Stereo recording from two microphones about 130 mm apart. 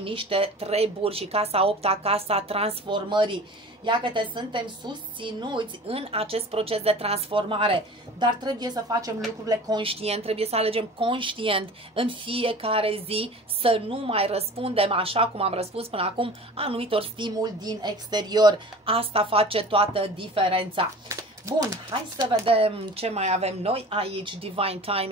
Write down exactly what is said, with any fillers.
niște treburi și casa opta, casa transformării. Iată, suntem susținuți în acest proces de transformare, dar trebuie să facem lucrurile conștient, trebuie să alegem conștient în fiecare zi să nu mai răspundem așa cum am răspuns până acum anumitor stimuli din exterior. Asta face toată diferența. Bun, hai să vedem ce mai avem noi aici, Divine Timing.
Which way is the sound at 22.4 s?
45° right (ahead or behind).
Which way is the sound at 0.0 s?
45° right (ahead or behind).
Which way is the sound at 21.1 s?
25° right (ahead or behind).